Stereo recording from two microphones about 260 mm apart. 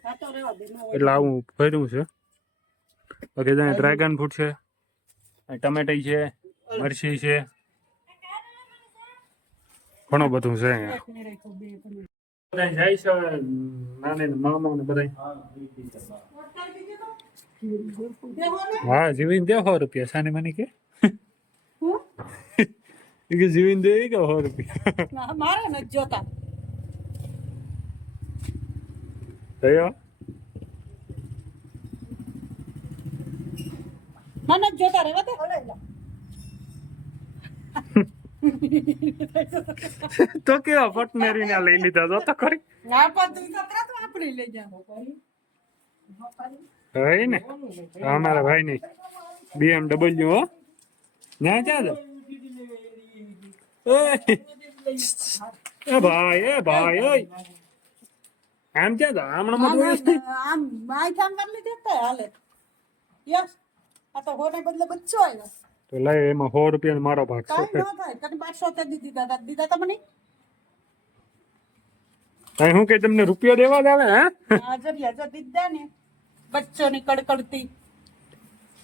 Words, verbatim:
એટલે આવું ભર્યું છે. બાકી ત્યાં ડ્રેગન ફ્રૂટ છે, ટમેટી છે, મરચી છે, ઘણું બધું છે અહીંયા. બધા જાય છે નાને મામા ને બધા. હા જીવીને દે સો રૂપિયા સાની મને કે જીવીને દે કે સો રૂપિયા મારે નથી જોતા. થયો મને જોતા રે વતે તો કેવા પટનેરી ના લઈ લીધા જો તો ખરી. ના પણ તું તો ત્રણ આપણે લઈ જાવ હઈ ને અમારા ભાઈ ની બીએમડબલ્યુ હો ના ચાલો. એ ભાઈ એ ભાઈ ઓય આમ કે તો આમણો મોટો આમ માય કામ કરી લીધે તો હાલે. યસ આ તો હોને બદલે બચ્ચો આવ્યો તો લઈ એમાં સો રૂપિયા મારો ભાગ છે. કાઈ ન થાય કદી પાંચસો તે દીધી દાદા દીધા તમને કઈ હું કે તમને રૂપિયા દેવા જ આવે. હે હા જરિયા જો દીધા ને બચ્ચો ની કડકડતી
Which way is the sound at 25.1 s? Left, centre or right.
Right.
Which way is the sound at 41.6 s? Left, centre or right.
Centre.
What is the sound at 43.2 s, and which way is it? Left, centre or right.
Speech, right.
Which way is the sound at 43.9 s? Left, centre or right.
Right.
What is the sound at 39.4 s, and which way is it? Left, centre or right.
Speech, right.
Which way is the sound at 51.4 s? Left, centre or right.
Centre.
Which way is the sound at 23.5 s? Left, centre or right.
Centre.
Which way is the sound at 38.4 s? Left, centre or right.
Right.